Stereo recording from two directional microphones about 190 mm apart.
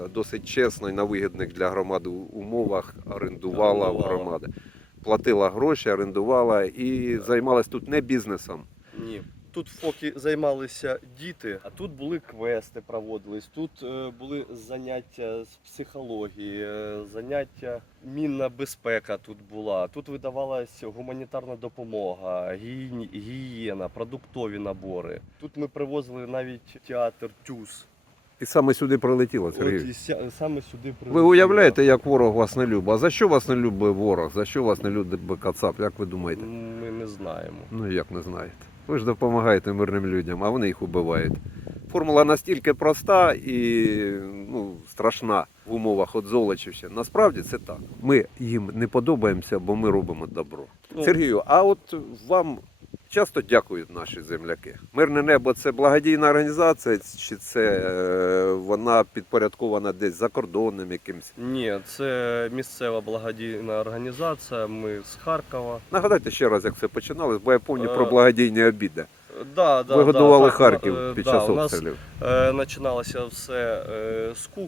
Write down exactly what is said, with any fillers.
досить чесно і на вигідних для громади умовах орендувала громада. Платила гроші, орендувала і так. займалась тут не бізнесом. Ні. Тут поки займалися діти, а тут були квести проводились, тут були заняття з психології, заняття, мінна безпека тут була, тут видавалася гуманітарна допомога, гігієна, продуктові набори. Тут ми привозили навіть театр ТЮЗ. І саме сюди прилетіло, Сергій? От, і саме сюди прилетіло. Ви уявляєте, як ворог вас не любить? А за що вас не любить ворог? За що вас не любить Кацап? Як ви думаєте? Ми не знаємо. Ну як не знаєте? Ви ж допомагаєте мирним людям, а вони їх вбивають. Формула настільки проста і ну, страшна в умовах от Золочівщини. Насправді це так. Ми їм не подобаємося, бо ми робимо добро. Ну, Сергію, а от вам часто дякують наші земляки? Мирне небо – це благодійна організація, чи це е, вона підпорядкована десь закордонним якимось? Ні, це місцева благодійна організація, ми з Харкова. Нагадайте ще раз, як все починалось, бо я пам'ятаю про благодійні обіди. Да, да, ви годували да, Харків да, під час да, обстрілів. У нас е, починалося все е, з кухні.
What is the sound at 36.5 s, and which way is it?
Speech, centre (ahead or behind).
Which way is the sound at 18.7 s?
5° right (ahead or behind).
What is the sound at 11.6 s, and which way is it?
Speech, 10° right (ahead or behind).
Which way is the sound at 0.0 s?
5° left (ahead or behind).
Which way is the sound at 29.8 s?
45° right (ahead or behind).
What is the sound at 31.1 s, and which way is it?
Speech, centre (ahead or behind).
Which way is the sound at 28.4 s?
15° left (ahead or behind).